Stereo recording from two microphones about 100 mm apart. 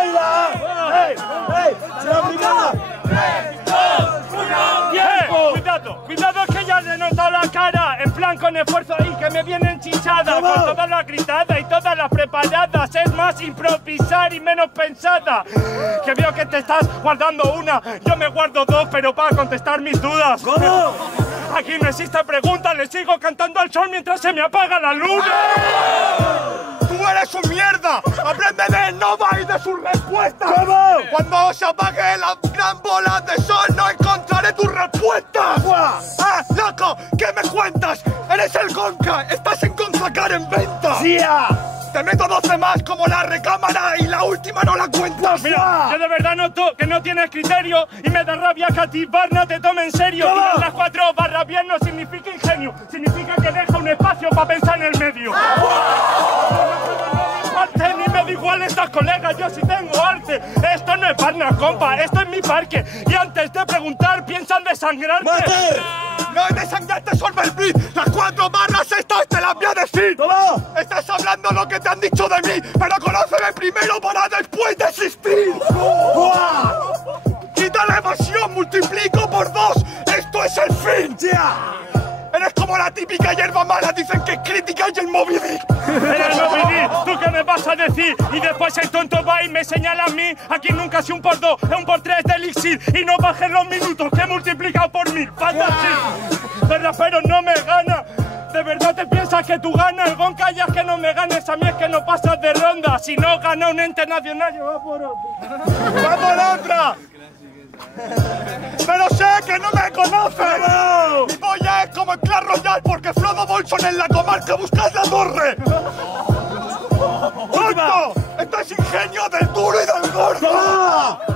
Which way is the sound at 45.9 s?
5° left (ahead or behind).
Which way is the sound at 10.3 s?
30° left (ahead or behind).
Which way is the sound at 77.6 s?
5° right (ahead or behind).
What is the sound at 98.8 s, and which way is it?
Music, 10° right (ahead or behind).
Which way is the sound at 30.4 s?
30° left (ahead or behind).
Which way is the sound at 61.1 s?
15° right (ahead or behind).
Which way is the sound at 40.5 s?
Centre (ahead or behind).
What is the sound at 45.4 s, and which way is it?
Speech, 30° left (ahead or behind).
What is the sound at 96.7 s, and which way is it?
Music, 10° right (ahead or behind).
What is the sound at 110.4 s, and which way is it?
Speech, 30° left (ahead or behind).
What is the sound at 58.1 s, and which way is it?
Speech, 5° right (ahead or behind).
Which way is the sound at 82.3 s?
5° right (ahead or behind).